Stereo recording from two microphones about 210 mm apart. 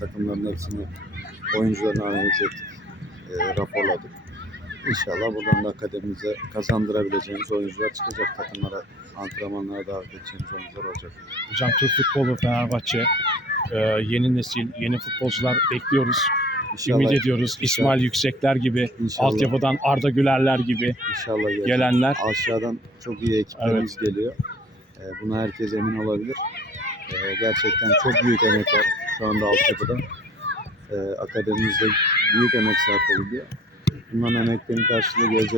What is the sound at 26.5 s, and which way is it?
Run, 50° left (ahead or behind).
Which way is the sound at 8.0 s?
35° right (ahead or behind).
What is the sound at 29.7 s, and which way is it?
Children playing, 60° right (ahead or behind).